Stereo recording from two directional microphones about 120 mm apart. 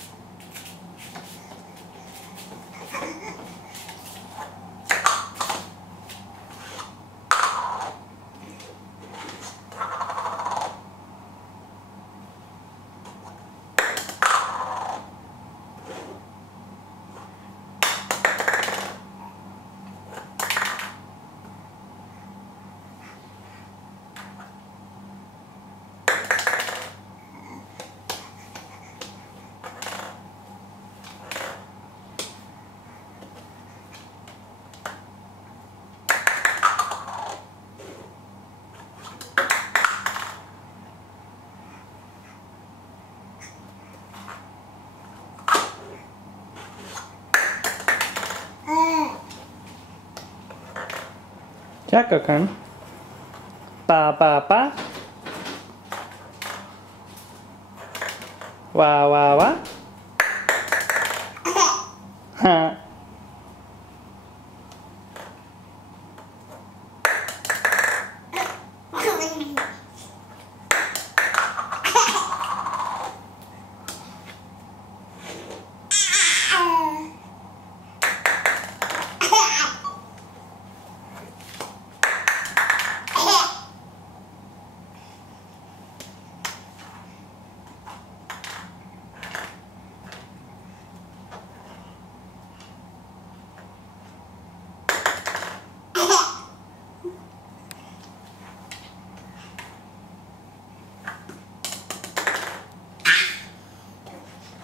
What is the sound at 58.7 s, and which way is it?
Speech, 25° right (ahead or behind).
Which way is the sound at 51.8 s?
30° right (ahead or behind).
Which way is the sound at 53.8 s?
30° right (ahead or behind).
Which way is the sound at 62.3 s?
30° right (ahead or behind).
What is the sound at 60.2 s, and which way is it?
Ping, 5° left (ahead or behind).